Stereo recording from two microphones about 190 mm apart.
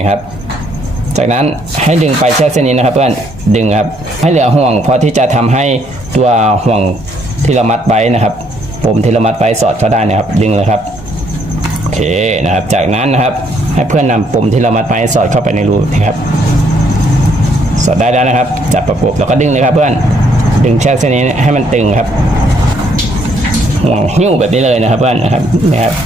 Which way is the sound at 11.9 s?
40° right (ahead or behind).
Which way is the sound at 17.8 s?
40° right (ahead or behind).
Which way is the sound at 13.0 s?
35° right (ahead or behind).